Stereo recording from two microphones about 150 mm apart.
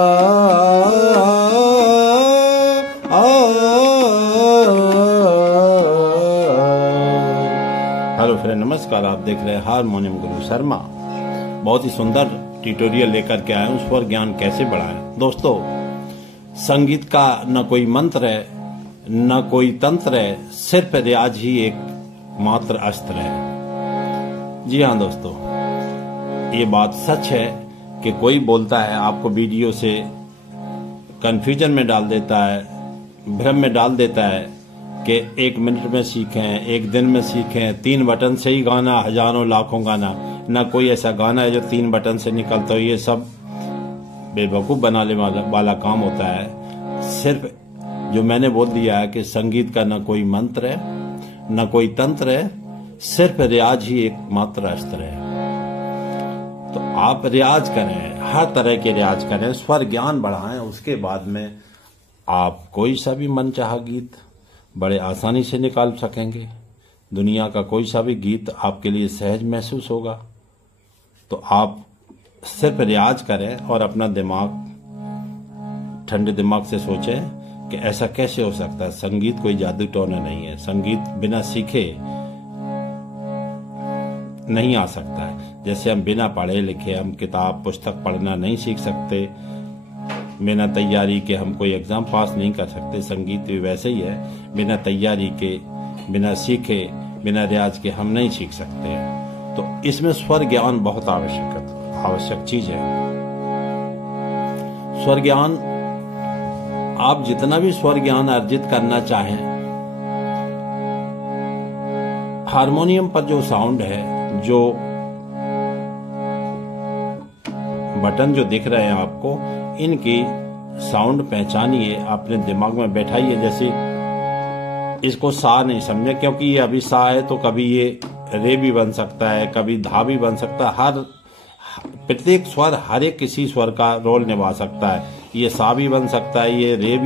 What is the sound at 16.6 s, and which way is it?
Speech, 50° left (ahead or behind).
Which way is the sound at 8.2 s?
40° left (ahead or behind).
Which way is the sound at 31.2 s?
50° left (ahead or behind).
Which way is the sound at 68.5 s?
35° left (ahead or behind).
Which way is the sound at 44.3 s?
45° left (ahead or behind).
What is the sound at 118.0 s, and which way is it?
Speech, 45° left (ahead or behind).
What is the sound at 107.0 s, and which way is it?
Speech, 45° left (ahead or behind).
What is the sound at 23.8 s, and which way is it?
Music, 30° right (ahead or behind).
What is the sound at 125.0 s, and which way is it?
A man's voice, 35° left (ahead or behind).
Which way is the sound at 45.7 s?
50° left (ahead or behind).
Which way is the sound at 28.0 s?
35° left (ahead or behind).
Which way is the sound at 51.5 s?
50° left (ahead or behind).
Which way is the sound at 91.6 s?
45° left (ahead or behind).